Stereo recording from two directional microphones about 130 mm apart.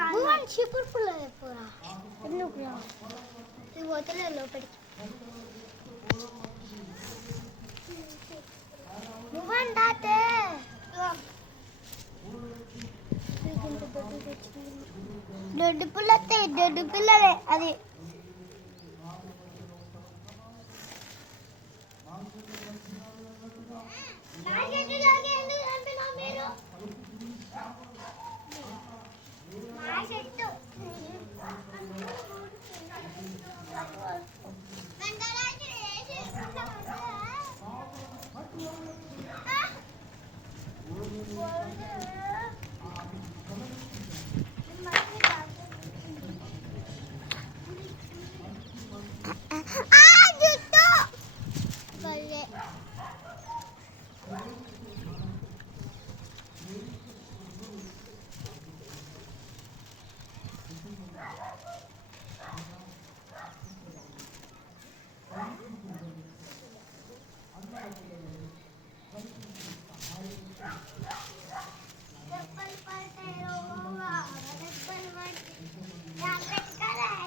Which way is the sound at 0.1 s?
30° right (ahead or behind).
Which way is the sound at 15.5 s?
25° right (ahead or behind).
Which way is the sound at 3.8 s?
20° right (ahead or behind).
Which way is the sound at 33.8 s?
5° left (ahead or behind).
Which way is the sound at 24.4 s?
60° left (ahead or behind).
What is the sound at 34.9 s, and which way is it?
Children playing, 5° left (ahead or behind).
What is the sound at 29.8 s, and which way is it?
Children playing, 20° left (ahead or behind).